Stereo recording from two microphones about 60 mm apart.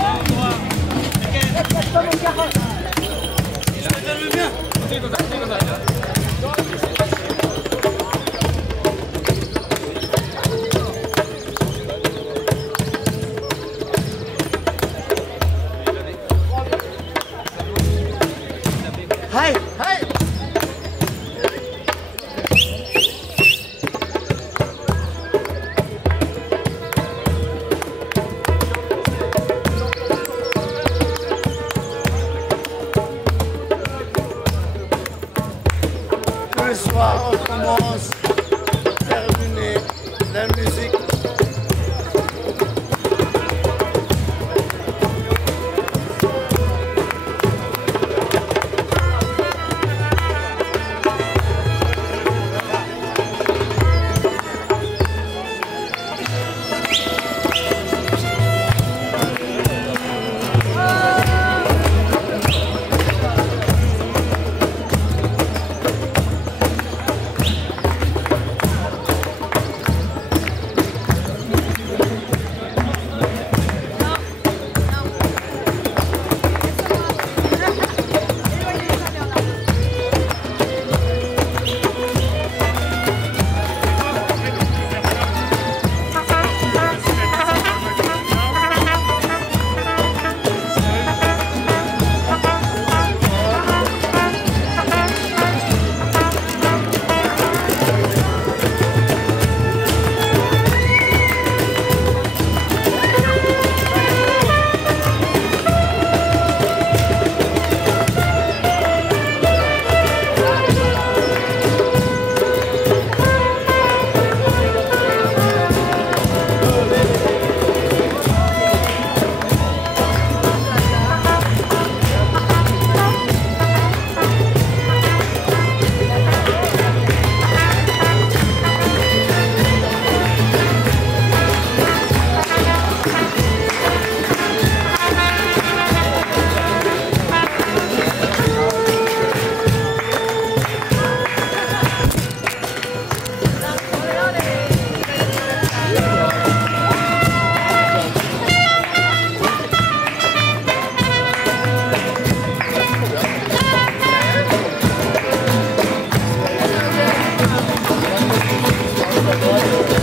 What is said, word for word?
Hai, hai. Le soir, on commence à terminer la musique.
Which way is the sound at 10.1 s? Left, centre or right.
Centre.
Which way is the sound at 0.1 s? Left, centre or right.
Centre.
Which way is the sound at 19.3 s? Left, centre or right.
Centre.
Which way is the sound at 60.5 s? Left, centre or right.
Centre.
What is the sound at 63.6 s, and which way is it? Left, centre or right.
Music, left.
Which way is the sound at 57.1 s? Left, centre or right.
Centre.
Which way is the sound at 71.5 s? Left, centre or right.
Left.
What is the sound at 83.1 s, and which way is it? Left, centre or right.
Music, left.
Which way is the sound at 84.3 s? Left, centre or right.
Centre.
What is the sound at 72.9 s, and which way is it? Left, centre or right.
Basketball bounce, left.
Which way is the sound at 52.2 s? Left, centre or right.
Centre.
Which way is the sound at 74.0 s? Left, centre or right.
Left.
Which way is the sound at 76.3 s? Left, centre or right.
Left.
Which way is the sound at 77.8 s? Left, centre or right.
Left.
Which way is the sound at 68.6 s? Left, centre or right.
Left.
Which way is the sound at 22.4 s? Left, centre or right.
Left.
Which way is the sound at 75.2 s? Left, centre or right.
Left.